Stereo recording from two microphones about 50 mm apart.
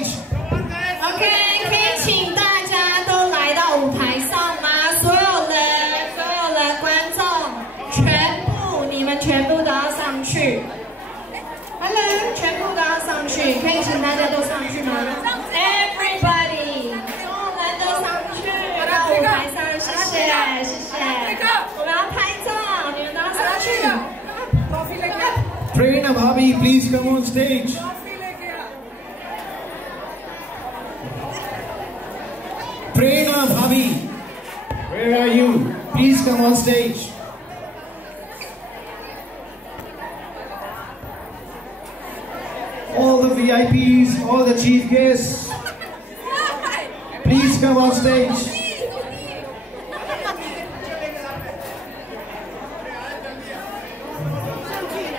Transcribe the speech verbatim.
OK， 可以请大家都来到舞台上吗？所有人，所有人，观众，全部，你们全部都要上去。Hello， 全部都要上去，可以请大家都上去吗 ？Everybody， 所有人都上去到舞台上，谢谢，谢谢。我们要拍照，你们都要上去。Prerna Bhabhi, please come on stage. Prerna Bhabhi, where are you? Please come on stage. All the V I Ps, all the chief guests, please come on stage.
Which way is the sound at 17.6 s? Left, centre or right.
Right.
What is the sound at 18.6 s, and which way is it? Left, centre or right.
Chatter, right.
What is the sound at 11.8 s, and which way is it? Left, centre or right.
Chatter, right.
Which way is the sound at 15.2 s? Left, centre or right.
Right.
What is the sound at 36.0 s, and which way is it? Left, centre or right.
A woman's voice, right.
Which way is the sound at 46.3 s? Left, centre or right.
Right.